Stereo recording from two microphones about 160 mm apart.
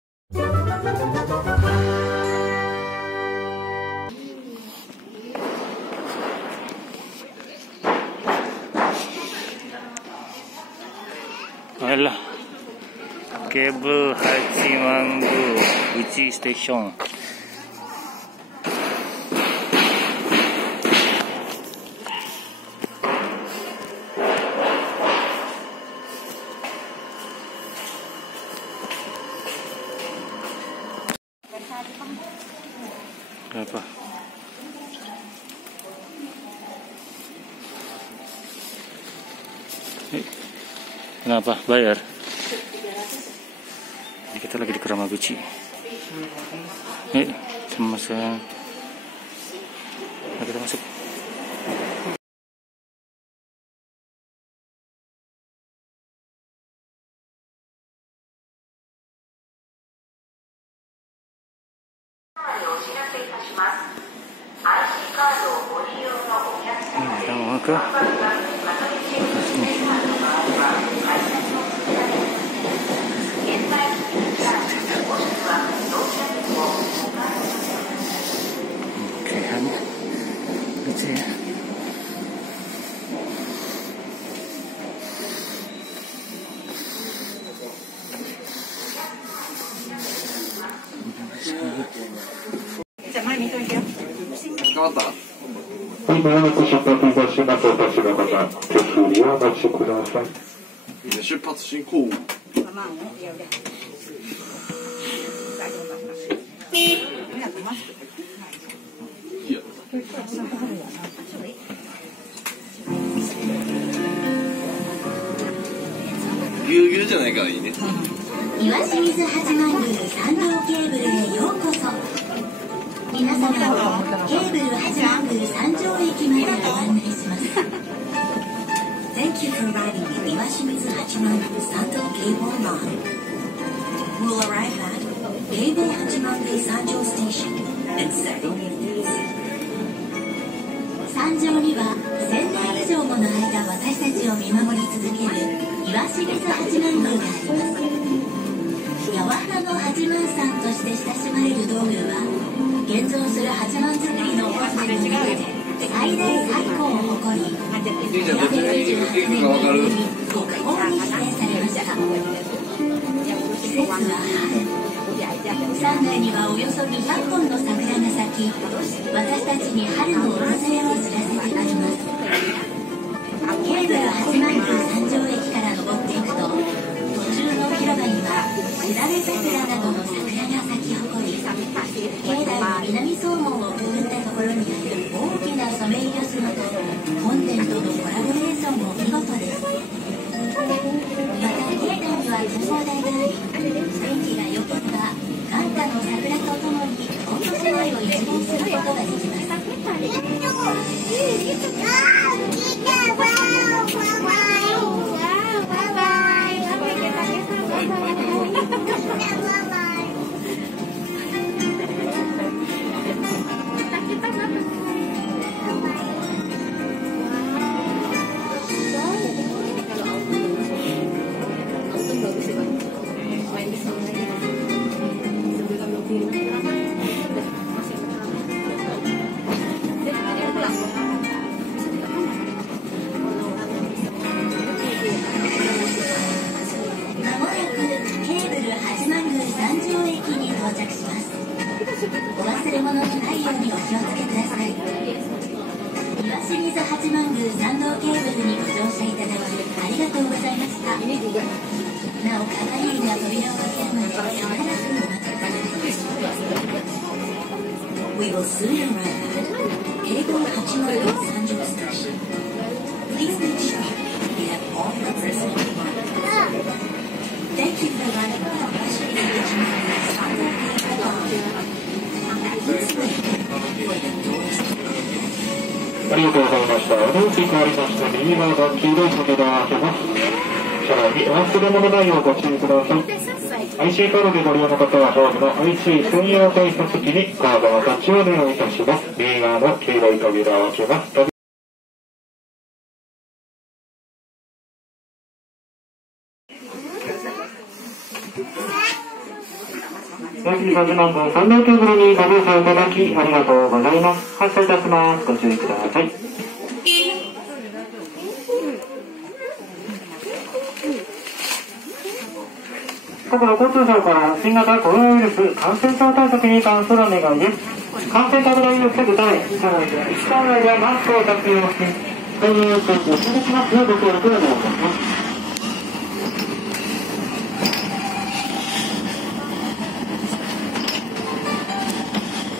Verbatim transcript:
Alah, kabel Haji Manggu Uji Station. Apa? Kenapa? Bayar? Kita lagi di Kuramaguchi. Eh, sama saya. Nah, kita masuk. Hmm, kita mau ke出発進行。ぎゅうぎゅうじゃないからいいね。岩清水八幡宮参道ケーブルへようこそ。皆様をケーブル八幡宮三条駅までご案内します。Thank you for riding the Iwashimizu Hachimangu Santo Cable Line. We'll arrive at Cable Hachimangu Sanjo Station in several minutes. 山上にはせんねん以上もの間私たちを見守り続ける岩清水八幡宮があります。八幡の八幡さんとして親しまれる道具は現存する八幡作りの本家の中で最大最高を誇り、ひゃくよんじゅうはちねんに国宝に指定されました。季節は春。山内にはおよそにひゃっぽんの桜が咲き、私たちに春の訪れを知らせてくれます。 現在は八幡宮三条駅から登っていくと、途中の広場にはしだれ桜などの桜が咲き誇り、境内の南総門をくぐったところにある大きなソメイヨシノと本殿とのコラボレーションも見事です。また境内には展望台があり、天気が良ければ眼下の桜とともに本都市内を一望することができます。お忘れ物のないようにお気をつけください。岩清水八幡宮参道ケーブルにご乗車いただきありがとうございました。なお係員が扉を開けるまでしばらくお待ちください。We will soon arrive at 京王八幡宮三条station. Please make sure you have all your personal belongings. Thank you for riding with us in H M S Sunday Night. ありがとうございました。お乗り換わりまして右側が黄色い扉を開けます。車内にお忘れ物ないようご注意ください。アイシー カードでご利用の方はホームの アイシー 専用改札機にカードのタッチをお願いいたします。右側の黄色い扉を開けます。岩清水八幡宮参道ケーブルにご乗車いただきありがとうございます。発車いたします。ご注意ください。国土交通省から新型コロナウイルス感染症対策に関するお願いです。感染拡大を防ぐため、車内で室内でマスクを着用し、専用スペースを設置しますようご協力をお願いします。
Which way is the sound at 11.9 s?
35° right (ahead or behind).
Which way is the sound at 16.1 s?
20° right (ahead or behind).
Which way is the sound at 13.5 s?
15° right (ahead or behind).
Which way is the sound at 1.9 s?
Centre (ahead or behind).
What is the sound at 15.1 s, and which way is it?
Speech, 70° right (ahead or behind).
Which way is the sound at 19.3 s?
75° right (ahead or behind).